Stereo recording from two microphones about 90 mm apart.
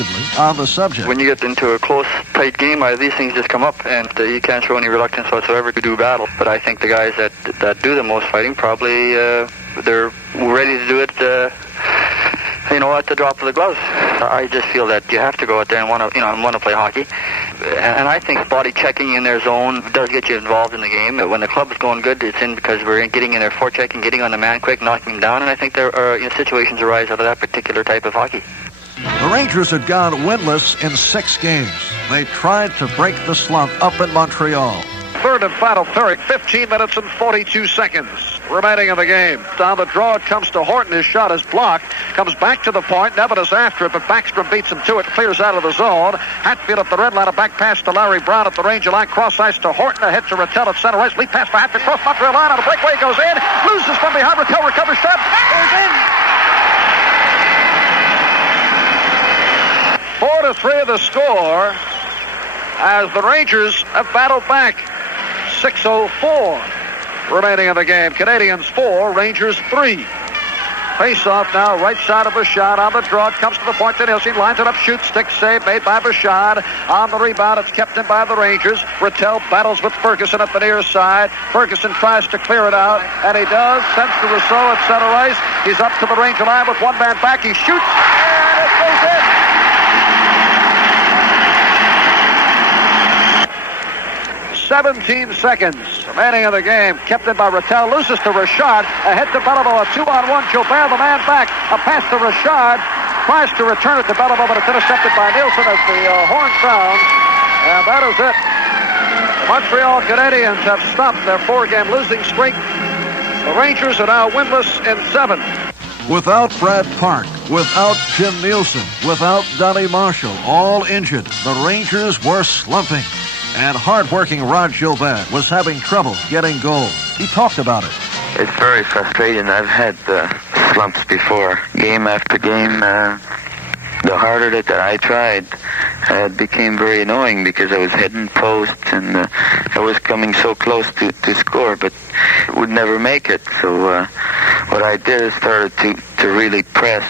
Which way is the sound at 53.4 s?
45° right (ahead or behind).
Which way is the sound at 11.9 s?
45° right (ahead or behind).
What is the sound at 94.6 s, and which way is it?
Speech, 30° right (ahead or behind).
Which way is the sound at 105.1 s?
30° right (ahead or behind).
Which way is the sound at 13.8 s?
45° right (ahead or behind).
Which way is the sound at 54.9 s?
40° right (ahead or behind).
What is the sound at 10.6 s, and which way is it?
Speech, 40° right (ahead or behind).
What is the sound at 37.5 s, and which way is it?
Speech, 45° right (ahead or behind).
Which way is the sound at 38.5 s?
25° right (ahead or behind).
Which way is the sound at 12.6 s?
30° right (ahead or behind).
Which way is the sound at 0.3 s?
20° right (ahead or behind).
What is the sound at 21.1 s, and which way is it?
Speech, 30° right (ahead or behind).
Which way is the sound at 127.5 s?
25° right (ahead or behind).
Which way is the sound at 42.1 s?
30° right (ahead or behind).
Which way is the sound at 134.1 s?
35° right (ahead or behind).